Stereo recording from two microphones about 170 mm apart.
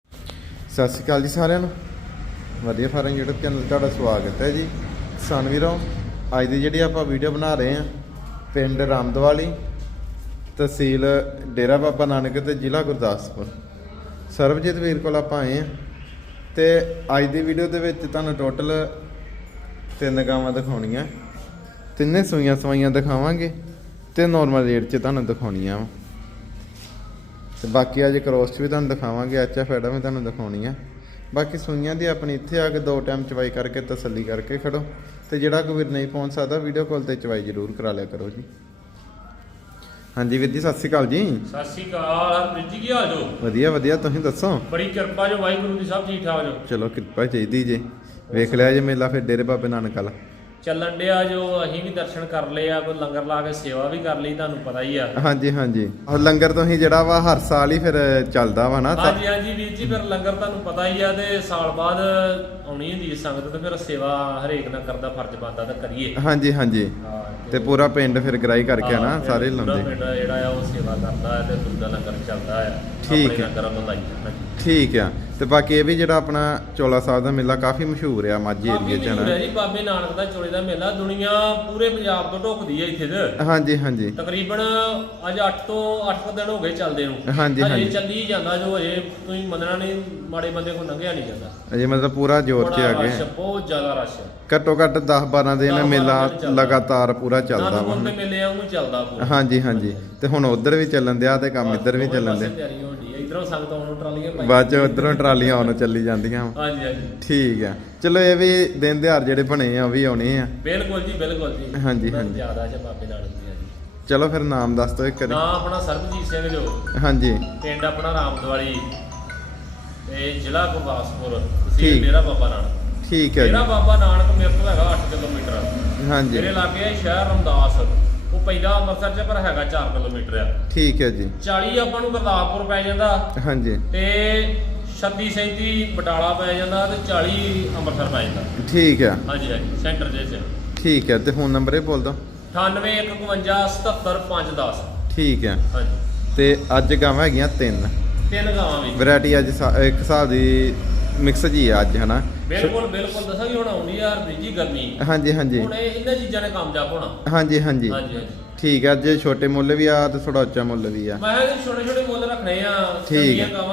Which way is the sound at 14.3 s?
15° left (ahead or behind).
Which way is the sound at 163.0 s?
20° left (ahead or behind).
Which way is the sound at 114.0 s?
15° left (ahead or behind).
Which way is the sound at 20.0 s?
15° left (ahead or behind).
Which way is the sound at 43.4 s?
15° left (ahead or behind).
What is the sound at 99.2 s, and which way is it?
A man's voice, 15° left (ahead or behind).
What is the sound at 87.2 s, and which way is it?
A man's voice, 15° left (ahead or behind).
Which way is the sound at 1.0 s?
20° left (ahead or behind).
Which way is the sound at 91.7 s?
15° left (ahead or behind).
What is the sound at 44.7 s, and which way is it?
A man's voice, 5° left (ahead or behind).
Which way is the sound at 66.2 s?
15° left (ahead or behind).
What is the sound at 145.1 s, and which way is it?
A man's voice, 15° left (ahead or behind).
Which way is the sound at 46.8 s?
10° left (ahead or behind).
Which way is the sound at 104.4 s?
20° left (ahead or behind).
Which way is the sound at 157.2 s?
20° left (ahead or behind).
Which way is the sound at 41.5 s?
Centre (ahead or behind).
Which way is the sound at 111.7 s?
15° left (ahead or behind).